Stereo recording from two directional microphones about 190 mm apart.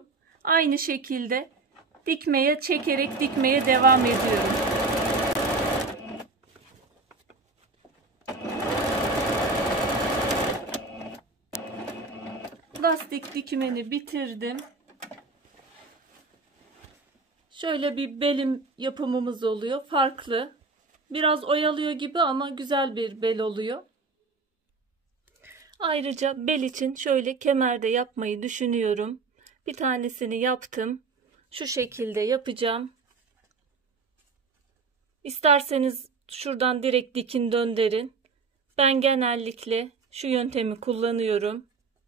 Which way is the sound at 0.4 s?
50° right (ahead or behind).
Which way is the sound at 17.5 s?
25° right (ahead or behind).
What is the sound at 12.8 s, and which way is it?
Speech, 55° right (ahead or behind).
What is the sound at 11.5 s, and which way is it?
Printer, 15° left (ahead or behind).